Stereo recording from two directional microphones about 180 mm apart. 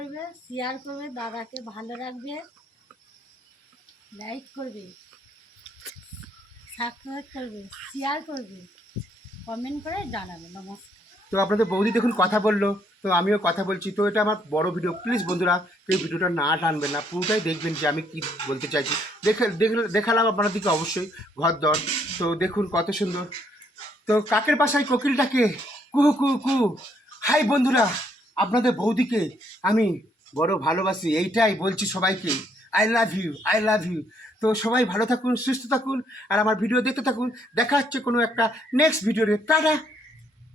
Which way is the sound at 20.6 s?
20° left (ahead or behind).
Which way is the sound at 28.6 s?
20° left (ahead or behind).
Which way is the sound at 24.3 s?
15° left (ahead or behind).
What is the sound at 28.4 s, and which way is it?
Speech, 5° left (ahead or behind).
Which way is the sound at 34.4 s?
20° left (ahead or behind).